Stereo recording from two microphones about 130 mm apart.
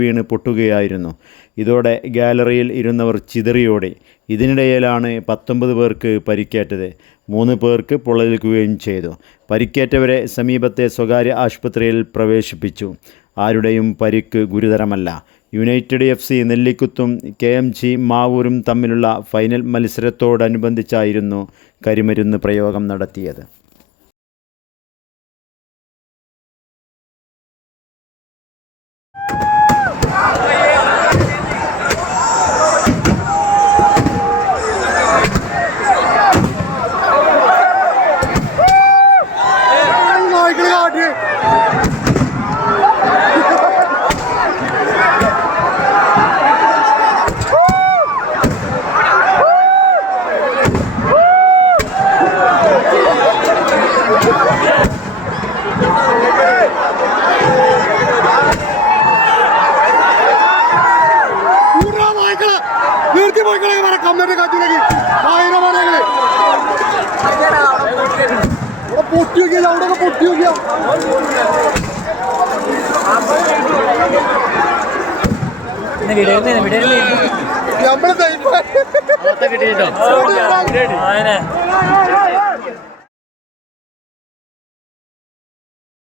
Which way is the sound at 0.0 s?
40° left (ahead or behind).